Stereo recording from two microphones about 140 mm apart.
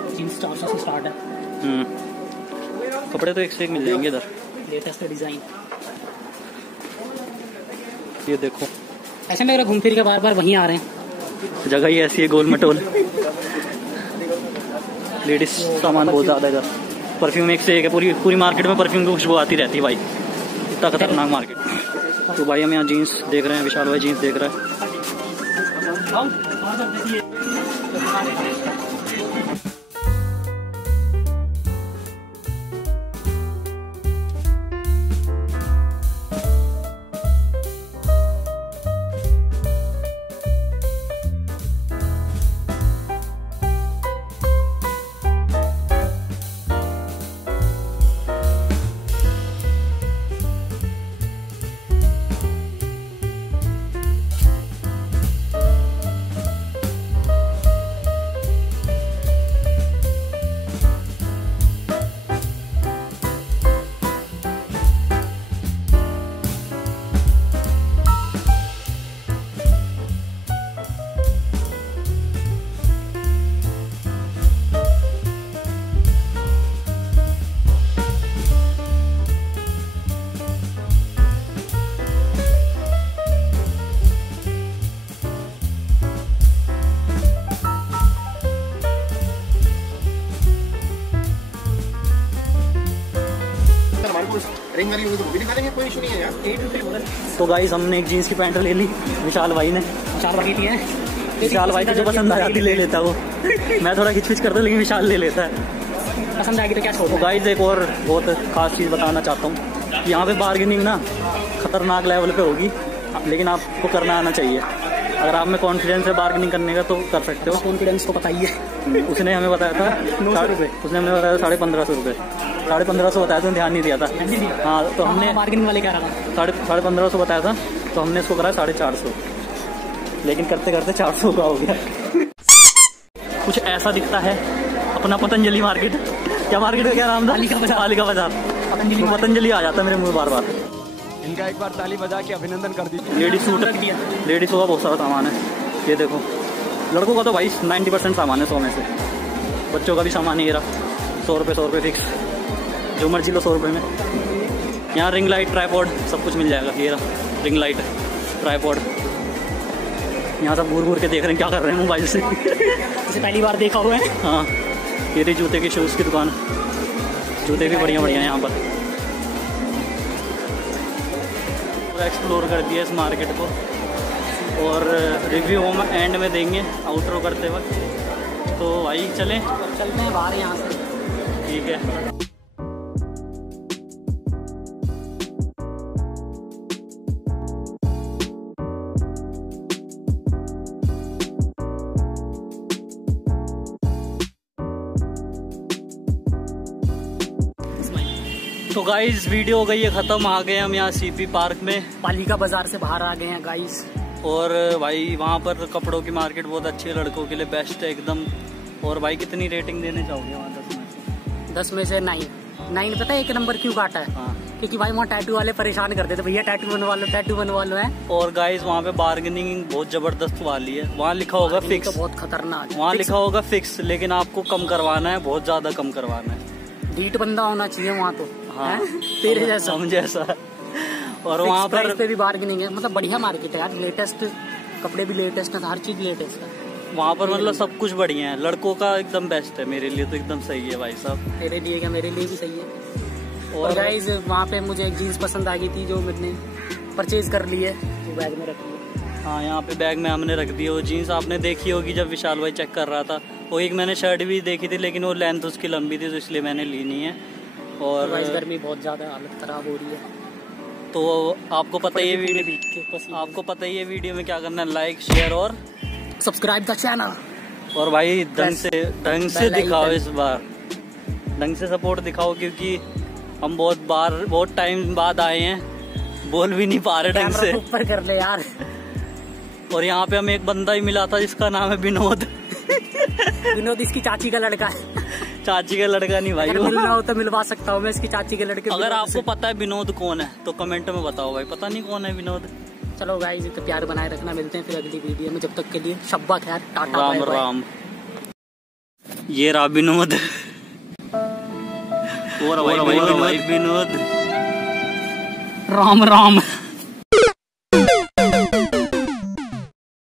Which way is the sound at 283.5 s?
15° left (ahead or behind).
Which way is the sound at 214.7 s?
25° left (ahead or behind).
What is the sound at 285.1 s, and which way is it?
Speech, centre (ahead or behind).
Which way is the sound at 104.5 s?
10° left (ahead or behind).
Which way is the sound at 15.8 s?
20° right (ahead or behind).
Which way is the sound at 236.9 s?
5° right (ahead or behind).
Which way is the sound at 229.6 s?
5° left (ahead or behind).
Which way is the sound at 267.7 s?
5° left (ahead or behind).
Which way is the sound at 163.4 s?
55° left (ahead or behind).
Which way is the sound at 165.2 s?
5° left (ahead or behind).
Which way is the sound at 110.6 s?
20° left (ahead or behind).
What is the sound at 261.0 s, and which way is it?
Speech, centre (ahead or behind).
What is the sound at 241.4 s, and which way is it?
Speech, 25° left (ahead or behind).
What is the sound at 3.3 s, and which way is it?
Speech, 10° left (ahead or behind).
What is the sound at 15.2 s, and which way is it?
Speech, centre (ahead or behind).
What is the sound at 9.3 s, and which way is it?
A woman's voice, 90° left.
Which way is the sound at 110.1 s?
5° left (ahead or behind).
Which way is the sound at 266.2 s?
30° left (ahead or behind).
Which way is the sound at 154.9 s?
Centre (ahead or behind).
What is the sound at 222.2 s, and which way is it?
A man's voice, 20° left (ahead or behind).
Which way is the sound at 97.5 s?
25° left (ahead or behind).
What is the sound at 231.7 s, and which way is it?
A man's voice, 15° left (ahead or behind).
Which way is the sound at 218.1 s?
Centre (ahead or behind).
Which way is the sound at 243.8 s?
25° left (ahead or behind).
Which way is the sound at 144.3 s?
10° left (ahead or behind).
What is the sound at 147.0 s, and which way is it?
Speech, 10° left (ahead or behind).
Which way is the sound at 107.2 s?
10° left (ahead or behind).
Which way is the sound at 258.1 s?
25° left (ahead or behind).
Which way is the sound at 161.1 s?
Centre (ahead or behind).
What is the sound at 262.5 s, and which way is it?
Speech, centre (ahead or behind).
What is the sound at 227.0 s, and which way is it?
A man's voice, 25° left (ahead or behind).